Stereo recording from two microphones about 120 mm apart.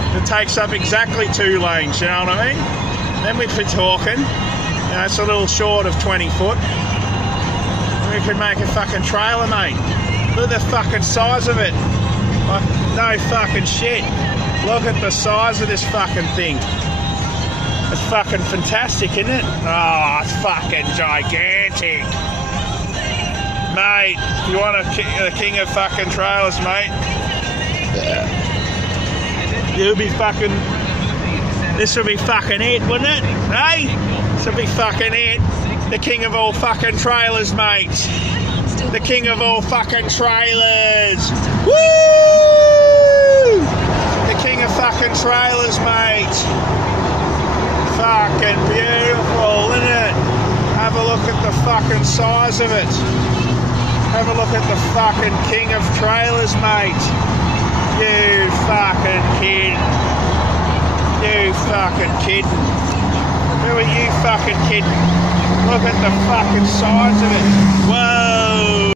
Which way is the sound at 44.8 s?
30° left (ahead or behind).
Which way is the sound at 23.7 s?
10° left (ahead or behind).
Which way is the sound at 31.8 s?
15° left (ahead or behind).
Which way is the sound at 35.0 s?
10° left (ahead or behind).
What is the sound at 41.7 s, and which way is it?
Vehicle, 40° left (ahead or behind).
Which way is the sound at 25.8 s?
10° left (ahead or behind).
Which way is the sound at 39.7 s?
45° left (ahead or behind).